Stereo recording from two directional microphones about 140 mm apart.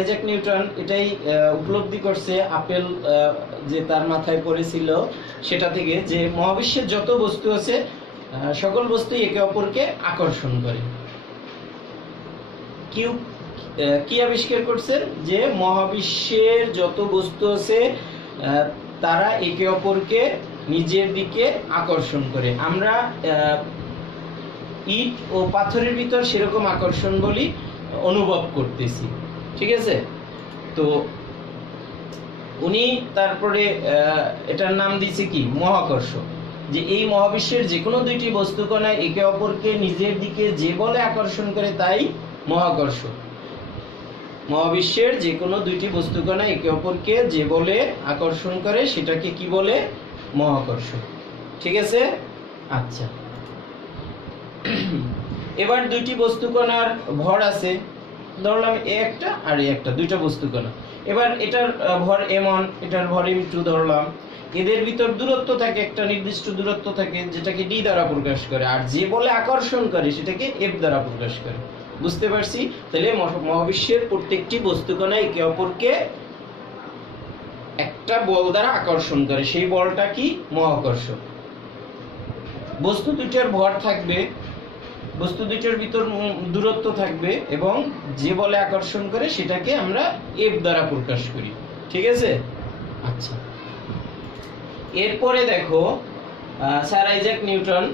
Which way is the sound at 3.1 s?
35° right (ahead or behind).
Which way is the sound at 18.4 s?
35° right (ahead or behind).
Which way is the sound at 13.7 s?
35° right (ahead or behind).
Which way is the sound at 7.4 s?
35° right (ahead or behind).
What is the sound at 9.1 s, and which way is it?
Speech, 35° right (ahead or behind).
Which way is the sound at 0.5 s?
35° right (ahead or behind).